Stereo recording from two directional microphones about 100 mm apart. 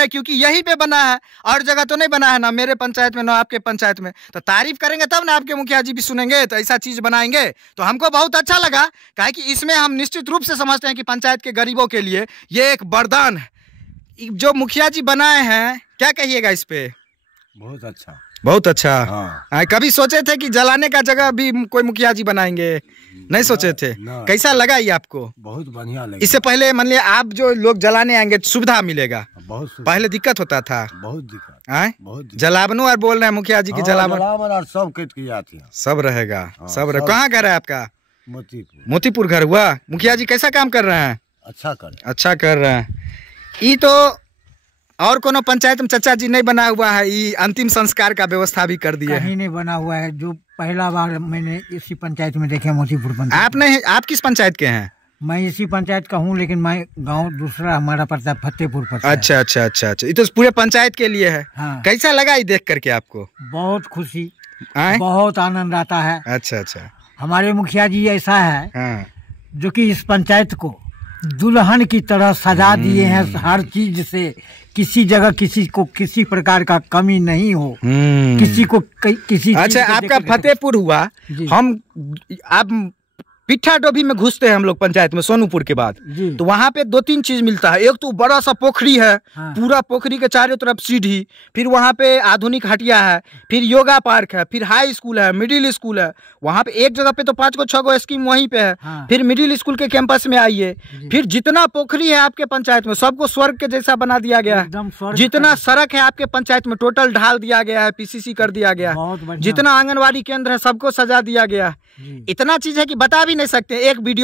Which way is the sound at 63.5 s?
25° left (ahead or behind).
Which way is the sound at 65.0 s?
50° left (ahead or behind).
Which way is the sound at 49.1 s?
35° left (ahead or behind).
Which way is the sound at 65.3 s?
35° left (ahead or behind).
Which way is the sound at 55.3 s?
35° left (ahead or behind).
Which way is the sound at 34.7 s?
35° left (ahead or behind).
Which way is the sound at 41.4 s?
30° left (ahead or behind).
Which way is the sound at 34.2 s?
55° left (ahead or behind).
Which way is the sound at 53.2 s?
Centre (ahead or behind).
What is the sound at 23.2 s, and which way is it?
A man's voice, centre (ahead or behind).